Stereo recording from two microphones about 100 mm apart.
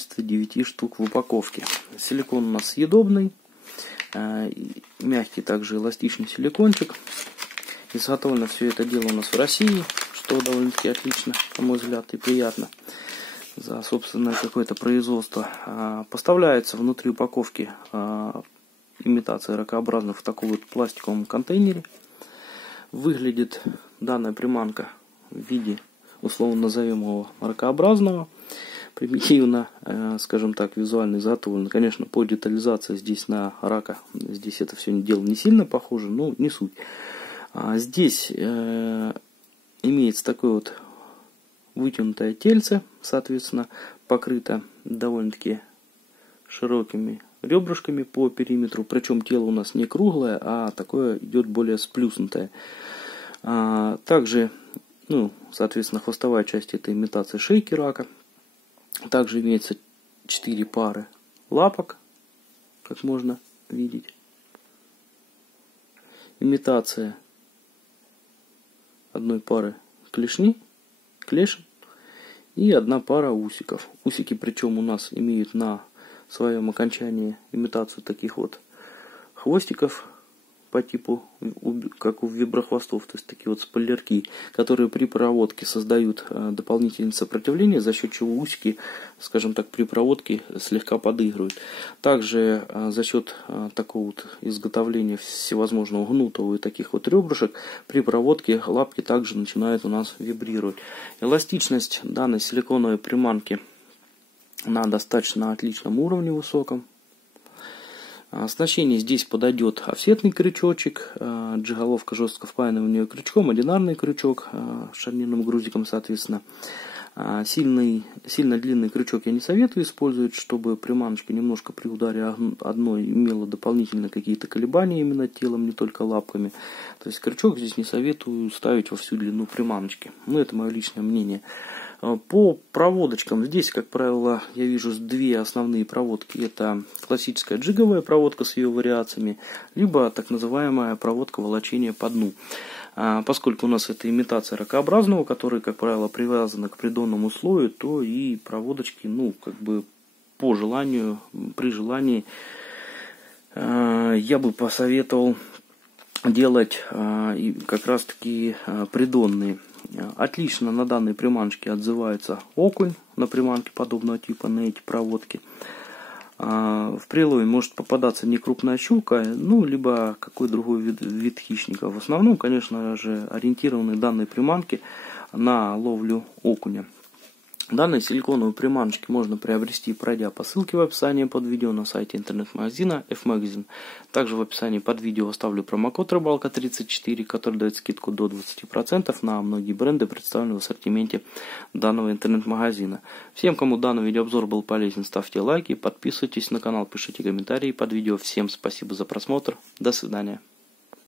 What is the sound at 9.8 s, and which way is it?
Speech, 5° right (ahead or behind).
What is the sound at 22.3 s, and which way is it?
Speech, 40° left (ahead or behind).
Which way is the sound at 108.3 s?
45° left (ahead or behind).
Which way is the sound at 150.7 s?
5° left (ahead or behind).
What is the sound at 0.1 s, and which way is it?
Speech, 35° left (ahead or behind).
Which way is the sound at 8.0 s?
35° left (ahead or behind).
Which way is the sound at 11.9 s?
40° left (ahead or behind).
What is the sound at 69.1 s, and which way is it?
Speech, 45° left (ahead or behind).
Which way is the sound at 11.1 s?
10° right (ahead or behind).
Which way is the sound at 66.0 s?
40° left (ahead or behind).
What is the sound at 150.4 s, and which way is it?
Speech, 5° right (ahead or behind).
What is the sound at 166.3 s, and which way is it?
Speech, 30° left (ahead or behind).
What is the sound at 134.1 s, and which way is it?
Speech, 30° left (ahead or behind).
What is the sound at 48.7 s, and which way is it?
Speech, 50° left (ahead or behind).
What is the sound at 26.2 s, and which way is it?
Speech, 40° left (ahead or behind).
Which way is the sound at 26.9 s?
60° left (ahead or behind).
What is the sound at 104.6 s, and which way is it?
Speech, 30° left (ahead or behind).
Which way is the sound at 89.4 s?
70° left (ahead or behind).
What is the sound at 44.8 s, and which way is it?
Speech, 25° left (ahead or behind).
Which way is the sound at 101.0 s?
15° left (ahead or behind).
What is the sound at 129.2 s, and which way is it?
Speech, 25° left (ahead or behind).